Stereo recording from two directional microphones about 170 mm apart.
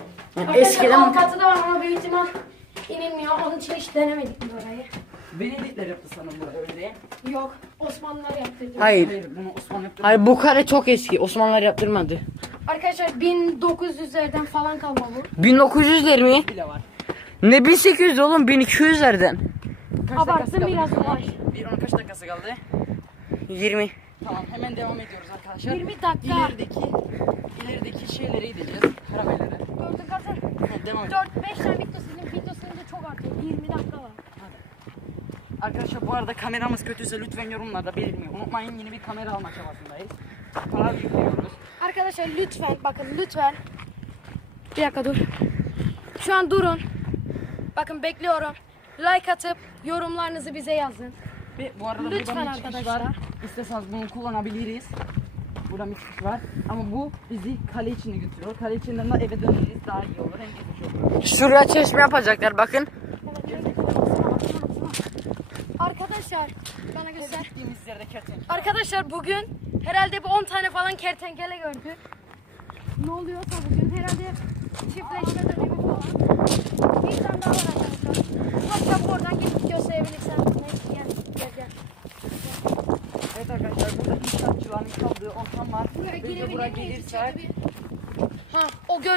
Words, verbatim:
Yani eskiden alt katı da var ama büyük ihtimal inilmiyor. Onun için hiç denemedik orayı. Venedikler yaptı sanırım burayı öyle. Yok, Osmanlılar yaptırdı. Hayır. Hayır, bunu Osmanlı yaptırmadı. Hayır, bu kare çok eski. Osmanlılar yaptırmadı. Arkadaşlar bin dokuz yüzlerden falan kalma bu. bin dokuz yüzler mi? Bile var. Ne bin sekiz yüz oğlum, bin iki yüzlerden. Abarttım biraz var. Bir on kaç dakikası kaldı? yirmi. Tamam, hemen devam ediyoruz arkadaşlar. yirmi dakika. İlerideki ilerideki şeylere gideceğiz. Karavellere. Gördük zaten. Evet, devam edelim. dört beş tane videosunu videosunu da çok artıyor. yirmi dakika var. Hadi. Arkadaşlar bu arada kameramız kötüyse lütfen yorumlarda belirtmeyi unutmayın. Yeni bir kamera alma çabasındayız. Para yüklüyoruz. Arkadaşlar lütfen bakın lütfen. Bir dakika dur. Şu an durun. Bakın bekliyorum. Like atıp yorumlarınızı bize yazın. Ve bu arada lütfen arkadaşlar. İsterseniz bunu kullanabiliriz. Burada bir çıkış var. Ama bu bizi kale içine götürüyor. Kale içinden de eve döneriz. Daha iyi olur. Hem geçmiş olur. Şuraya çeşme yapacaklar bakın. Arkadaşlar bana göster. Yerde kertenkele. Arkadaşlar bugün herhalde bir on tane falan kertenkele gördük. Ne oluyorsa bugün herhalde çiftleşme dönemi falan. Bir tane daha var arkadaşlar. Hatta oradan gidip gösterebilirsen. Gel gel gel. Evet arkadaşlar burada inşaatçıların kaldığı ortam var. Buraya girebilir miyiz? Ha o gör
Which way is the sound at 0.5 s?
10° left (ahead or behind).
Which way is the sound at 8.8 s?
15° left (ahead or behind).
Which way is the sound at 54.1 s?
15° left (ahead or behind).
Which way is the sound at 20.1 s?
10° right (ahead or behind).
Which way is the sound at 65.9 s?
45° right (ahead or behind).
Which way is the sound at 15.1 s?
25° left (ahead or behind).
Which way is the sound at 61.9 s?
10° left (ahead or behind).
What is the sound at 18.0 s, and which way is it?
Speech, 10° left (ahead or behind).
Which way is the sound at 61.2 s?
20° left (ahead or behind).